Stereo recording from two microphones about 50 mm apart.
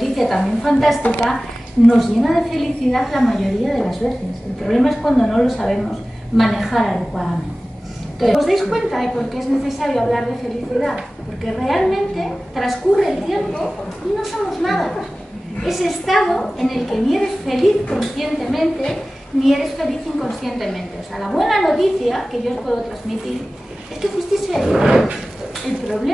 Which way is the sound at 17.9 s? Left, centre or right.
Centre.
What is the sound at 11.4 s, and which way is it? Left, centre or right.
A woman's voice, centre.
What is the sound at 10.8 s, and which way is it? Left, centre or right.
A woman's voice, centre.